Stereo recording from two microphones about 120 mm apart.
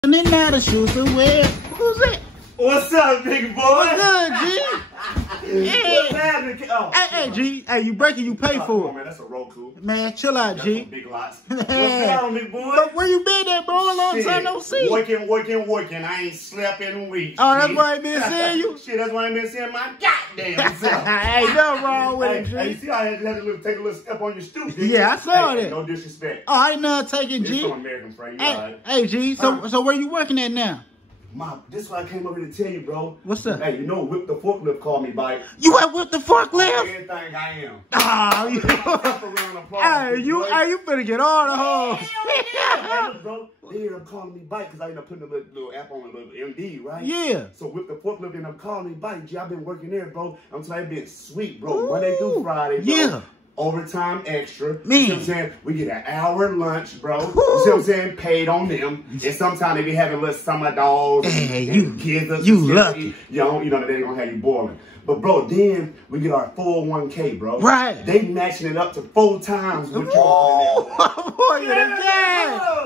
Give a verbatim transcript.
And then now the shoes are wear. Who's that? What's up, big boy? What's good, G? Yeah. What's happening? Oh, hey, hey, G. Hey, you break it, you pay for it. Man, that's a Roku. Man, chill out, that's G. Big lots. What's down, big boy? So where you been at, bro? A long Shit. time no see. Working, working, working. I ain't slept in weeks. Oh, that's why I ain't been seeing you? Shit, that's why I ain't been seeing my goddamn self. Ain't nothing wrong with hey, it, G. Hey, you see I had to, had to take a little step on your stoop, G? Yeah, I saw hey, that. No disrespect. Oh, I ain't nothing taking, G. It's from American Frank. You hey, right. hey, G, so, huh? so where you working at now? Mom, this is what I came over to tell you, bro. What's up? Hey, you know Whip the Forklift called me by. You at Whip the Forklift? Everything I am. Ah, you. Hey, you, hey, you finna get all the hoes. Hey, look, bro, they ended up calling me bike because I ended up putting a little, little app on a little M D, right? Yeah. So Whip the Forklift ended up calling me bike. Gee, I've been working there, bro. I'm telling you, it's been sweet, bro. Ooh. Monday through Friday, bro. Yeah. Overtime extra. Me. You see what I'm saying? We get an hour lunch, bro. Woo. You see what I'm saying? Paid on them. And sometimes they be having little summer dogs. Hey, and you kids. You lucky. You know, you know, they ain't gonna have you boiling. But bro, then we get our four oh one K, bro. Right. They matching it up to four times what you want. Boy, you're the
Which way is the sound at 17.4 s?
10° left (ahead or behind).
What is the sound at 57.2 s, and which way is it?
Speech, 25° left (ahead or behind).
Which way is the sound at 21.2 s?
10° left (ahead or behind).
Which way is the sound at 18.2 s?
15° left (ahead or behind).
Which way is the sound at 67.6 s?
10° left (ahead or behind).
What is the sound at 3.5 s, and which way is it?
Speech, 15° left (ahead or behind).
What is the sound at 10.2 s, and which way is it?
Speech, 15° left (ahead or behind).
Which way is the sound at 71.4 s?
15° left (ahead or behind).